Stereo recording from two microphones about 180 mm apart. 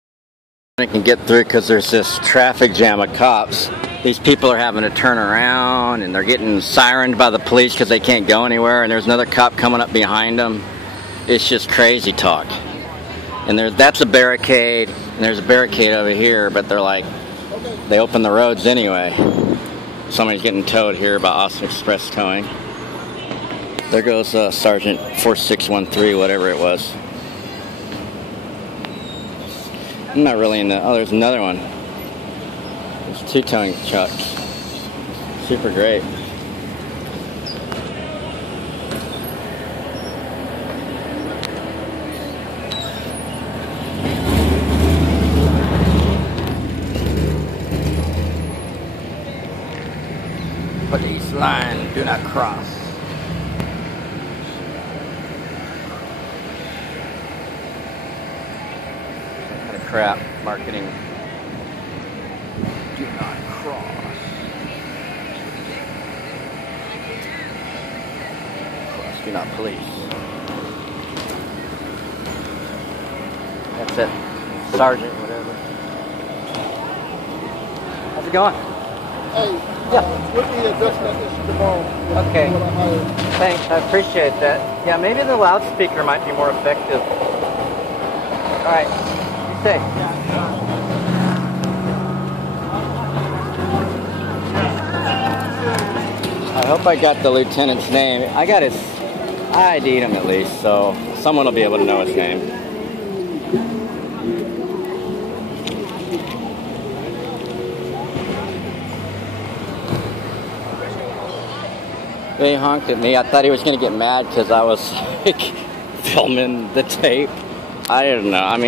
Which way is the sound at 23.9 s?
50° left (ahead or behind).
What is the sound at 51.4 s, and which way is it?
Speech, centre (ahead or behind).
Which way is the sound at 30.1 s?
45° left (ahead or behind).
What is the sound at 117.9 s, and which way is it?
Speech, 15° left (ahead or behind).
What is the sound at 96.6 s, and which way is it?
Speech, 25° left (ahead or behind).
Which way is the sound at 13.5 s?
30° left (ahead or behind).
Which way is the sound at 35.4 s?
45° left (ahead or behind).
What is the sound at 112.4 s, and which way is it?
Speech, 35° left (ahead or behind).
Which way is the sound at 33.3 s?
30° left (ahead or behind).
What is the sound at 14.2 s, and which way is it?
Speech, 15° left (ahead or behind).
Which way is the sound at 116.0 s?
40° left (ahead or behind).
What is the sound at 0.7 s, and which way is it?
Speech, 20° left (ahead or behind).